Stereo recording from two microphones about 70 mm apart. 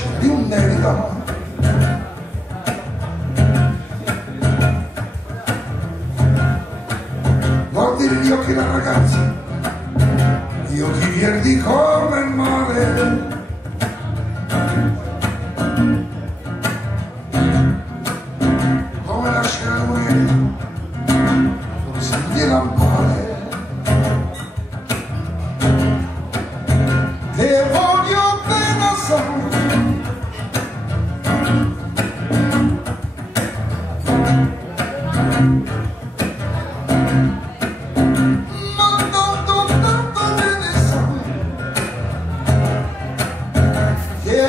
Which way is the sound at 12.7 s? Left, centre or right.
Left.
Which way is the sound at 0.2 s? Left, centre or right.
Left.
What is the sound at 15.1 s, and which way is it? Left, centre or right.
Music, left.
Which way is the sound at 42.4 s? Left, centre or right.
Left.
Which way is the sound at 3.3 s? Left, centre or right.
Left.